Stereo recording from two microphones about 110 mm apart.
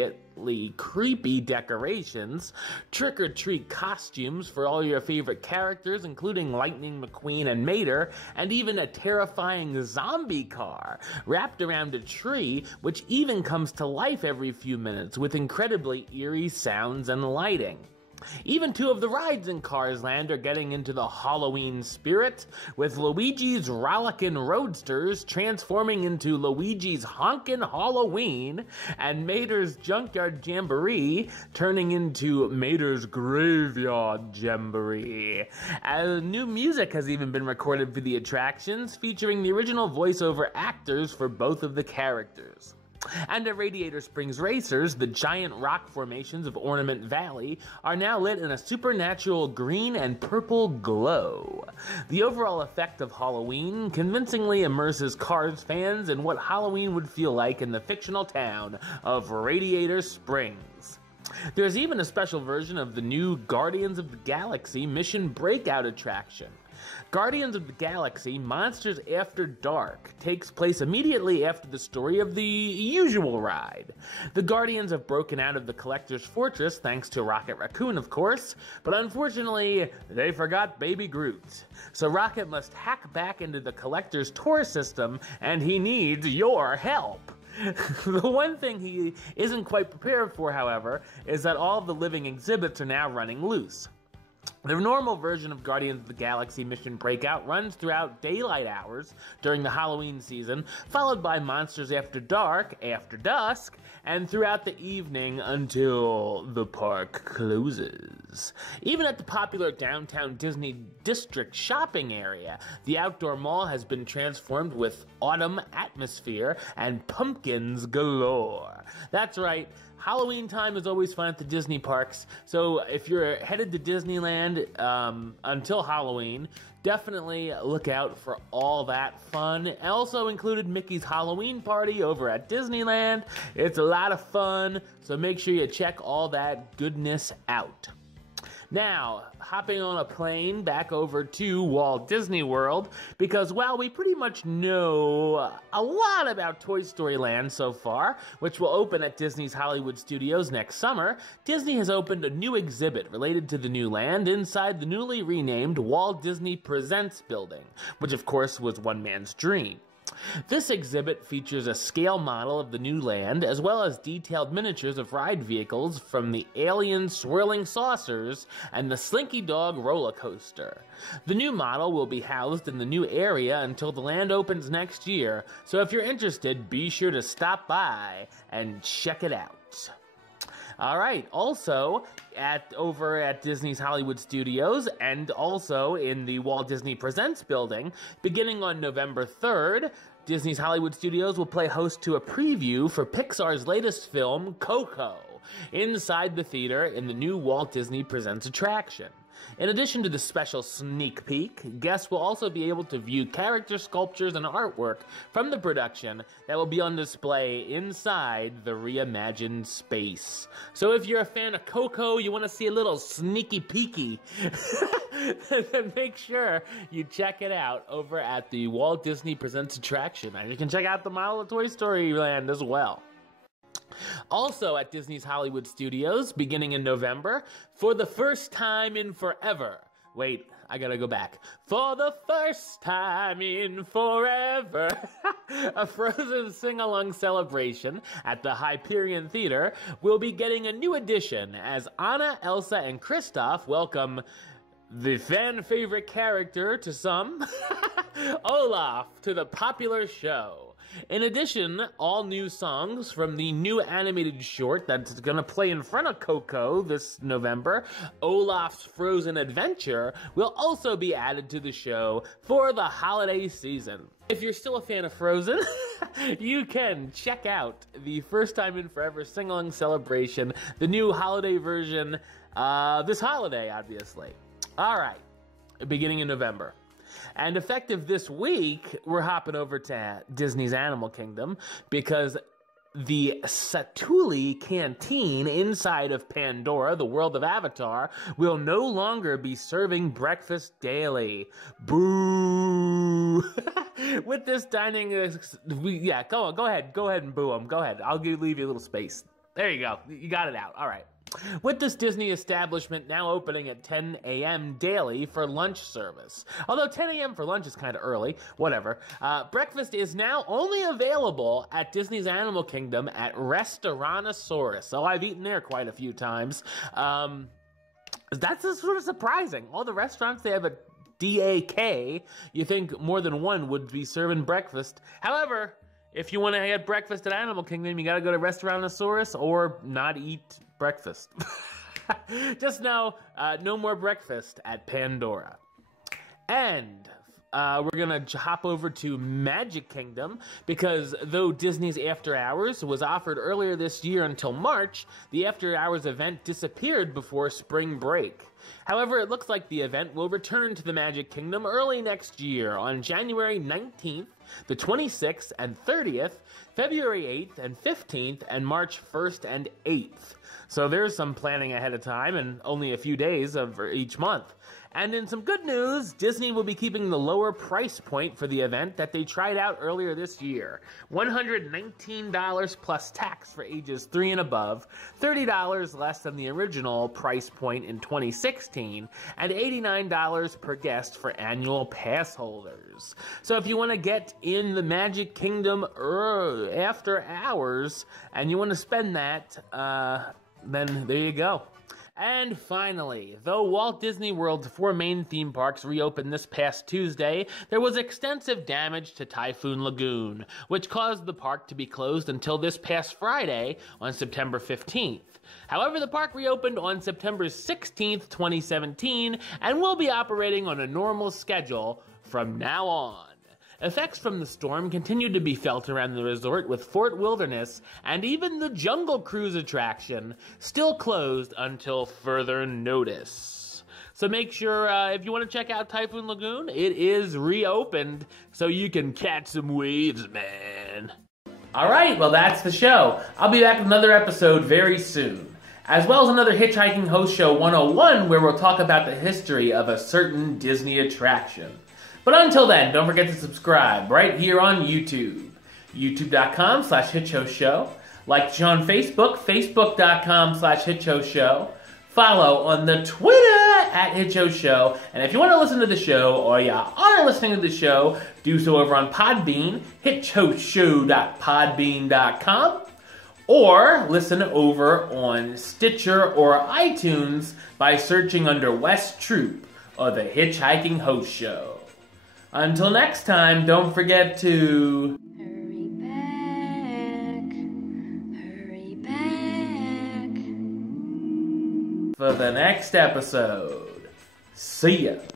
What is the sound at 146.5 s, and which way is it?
Speech, 35° right (ahead or behind).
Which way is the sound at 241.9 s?
30° right (ahead or behind).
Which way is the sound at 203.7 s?
50° right (ahead or behind).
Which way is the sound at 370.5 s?
5° right (ahead or behind).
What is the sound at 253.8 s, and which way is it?
Speech, 30° right (ahead or behind).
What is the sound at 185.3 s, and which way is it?
Speech, 30° right (ahead or behind).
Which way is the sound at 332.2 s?
35° right (ahead or behind).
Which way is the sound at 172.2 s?
30° right (ahead or behind).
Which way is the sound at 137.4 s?
20° right (ahead or behind).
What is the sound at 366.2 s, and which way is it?
Speech, 35° right (ahead or behind).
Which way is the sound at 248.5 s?
55° right (ahead or behind).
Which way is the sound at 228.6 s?
40° right (ahead or behind).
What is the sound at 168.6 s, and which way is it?
Speech, 30° right (ahead or behind).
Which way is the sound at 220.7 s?
25° right (ahead or behind).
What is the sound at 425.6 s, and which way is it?
Speech, 5° left (ahead or behind).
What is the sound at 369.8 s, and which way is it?
Speech, 30° right (ahead or behind).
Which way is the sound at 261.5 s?
50° right (ahead or behind).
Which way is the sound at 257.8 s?
50° right (ahead or behind).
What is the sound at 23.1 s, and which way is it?
Speech, 25° right (ahead or behind).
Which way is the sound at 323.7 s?
35° right (ahead or behind).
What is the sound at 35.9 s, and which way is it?
Speech, 40° right (ahead or behind).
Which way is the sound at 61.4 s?
35° right (ahead or behind).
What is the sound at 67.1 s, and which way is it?
Speech, 35° right (ahead or behind).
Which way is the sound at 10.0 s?
25° right (ahead or behind).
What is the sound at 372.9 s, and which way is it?
Speech, 20° right (ahead or behind).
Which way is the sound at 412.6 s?
5° left (ahead or behind).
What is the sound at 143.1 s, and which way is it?
Speech, 30° right (ahead or behind).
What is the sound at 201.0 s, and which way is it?
Speech, 30° right (ahead or behind).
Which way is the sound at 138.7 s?
30° right (ahead or behind).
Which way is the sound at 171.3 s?
55° right (ahead or behind).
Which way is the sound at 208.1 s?
30° right (ahead or behind).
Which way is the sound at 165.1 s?
35° right (ahead or behind).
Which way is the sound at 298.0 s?
25° right (ahead or behind).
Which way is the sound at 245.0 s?
35° right (ahead or behind).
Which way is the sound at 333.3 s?
30° right (ahead or behind).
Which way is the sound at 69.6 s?
25° right (ahead or behind).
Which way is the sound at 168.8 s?
45° right (ahead or behind).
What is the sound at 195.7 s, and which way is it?
Speech, 50° right (ahead or behind).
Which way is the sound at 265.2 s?
45° right (ahead or behind).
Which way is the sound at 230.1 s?
35° right (ahead or behind).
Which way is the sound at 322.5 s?
40° right (ahead or behind).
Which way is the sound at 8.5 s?
40° right (ahead or behind).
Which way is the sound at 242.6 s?
45° right (ahead or behind).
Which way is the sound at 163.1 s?
30° right (ahead or behind).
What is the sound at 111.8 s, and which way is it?
Speech, 35° right (ahead or behind).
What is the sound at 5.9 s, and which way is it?
Speech, 45° right (ahead or behind).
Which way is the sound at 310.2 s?
30° right (ahead or behind).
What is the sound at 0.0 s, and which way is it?
Speech, 35° right (ahead or behind).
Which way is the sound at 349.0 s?
40° right (ahead or behind).